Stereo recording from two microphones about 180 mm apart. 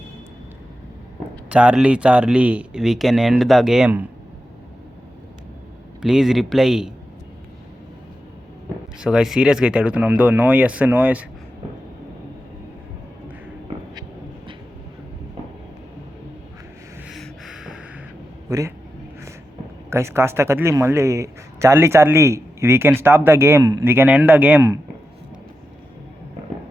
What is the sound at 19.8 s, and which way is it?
Speech, 15° right (ahead or behind).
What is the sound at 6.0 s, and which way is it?
Speech, 5° right (ahead or behind).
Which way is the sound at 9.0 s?
5° right (ahead or behind).